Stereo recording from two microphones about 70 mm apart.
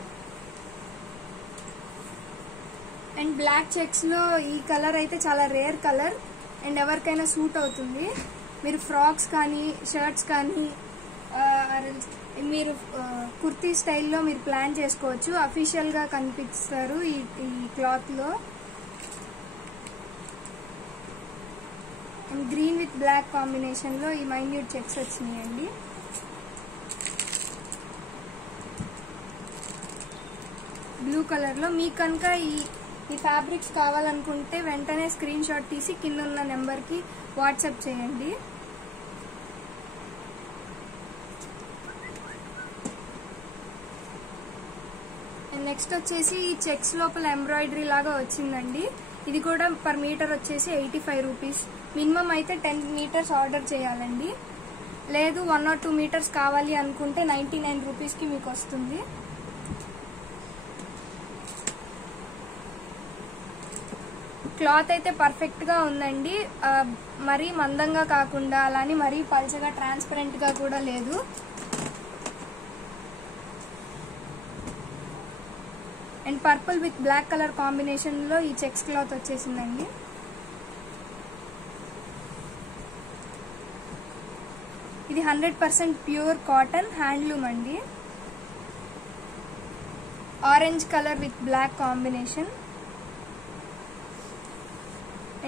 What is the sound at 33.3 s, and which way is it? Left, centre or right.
Speech, right.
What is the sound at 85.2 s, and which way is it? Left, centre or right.
A woman's voice, right.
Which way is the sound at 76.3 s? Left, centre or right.
Right.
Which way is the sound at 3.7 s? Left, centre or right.
Right.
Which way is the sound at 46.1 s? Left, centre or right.
Right.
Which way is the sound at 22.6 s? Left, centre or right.
Right.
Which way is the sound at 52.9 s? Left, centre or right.
Right.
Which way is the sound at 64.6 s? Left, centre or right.
Centre.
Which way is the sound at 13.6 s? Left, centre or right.
Right.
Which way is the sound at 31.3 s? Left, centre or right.
Right.